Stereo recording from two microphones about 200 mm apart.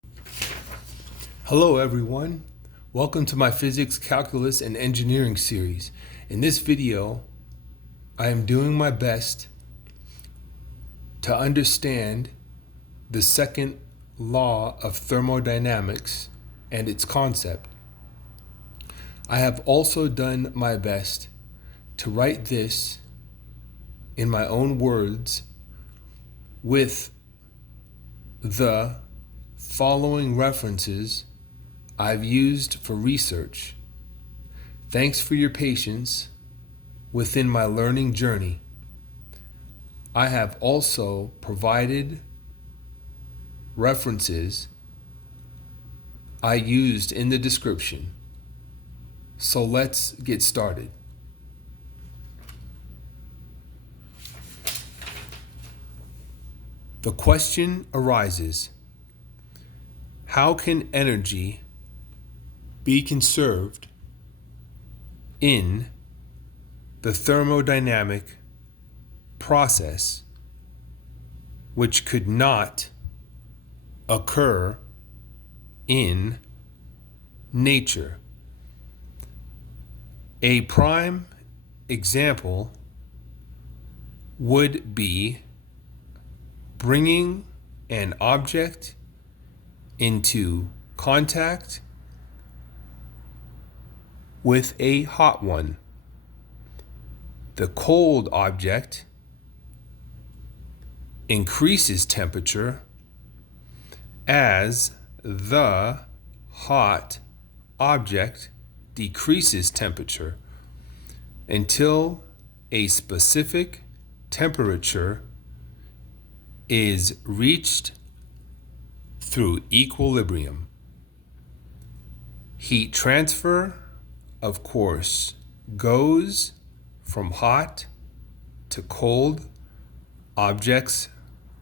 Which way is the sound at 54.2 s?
55° left (ahead or behind).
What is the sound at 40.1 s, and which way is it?
Speech, 55° left (ahead or behind).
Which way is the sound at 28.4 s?
50° left (ahead or behind).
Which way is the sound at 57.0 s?
50° left (ahead or behind).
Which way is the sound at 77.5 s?
50° left (ahead or behind).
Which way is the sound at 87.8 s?
55° left (ahead or behind).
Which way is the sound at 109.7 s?
55° left (ahead or behind).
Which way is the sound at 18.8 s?
50° left (ahead or behind).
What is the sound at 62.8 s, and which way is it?
Speech, 45° left (ahead or behind).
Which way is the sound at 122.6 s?
55° left (ahead or behind).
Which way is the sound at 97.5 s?
60° left (ahead or behind).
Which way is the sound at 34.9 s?
50° left (ahead or behind).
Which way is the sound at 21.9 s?
50° left (ahead or behind).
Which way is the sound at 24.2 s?
50° left (ahead or behind).